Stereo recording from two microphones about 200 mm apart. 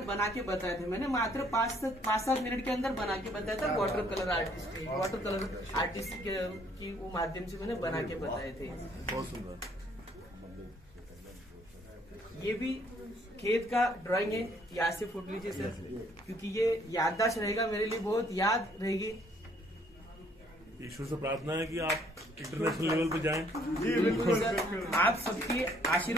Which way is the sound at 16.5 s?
15° left (ahead or behind).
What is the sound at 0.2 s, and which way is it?
Speech, 15° left (ahead or behind).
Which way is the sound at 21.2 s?
15° right (ahead or behind).